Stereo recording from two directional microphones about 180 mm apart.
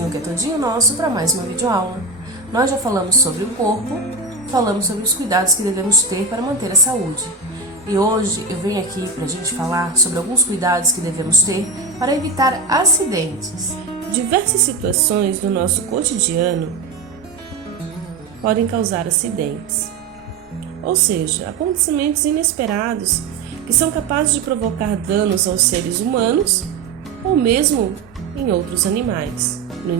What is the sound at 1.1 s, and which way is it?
A woman's voice, 20° right (ahead or behind).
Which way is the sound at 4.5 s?
20° right (ahead or behind).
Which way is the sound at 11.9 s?
20° right (ahead or behind).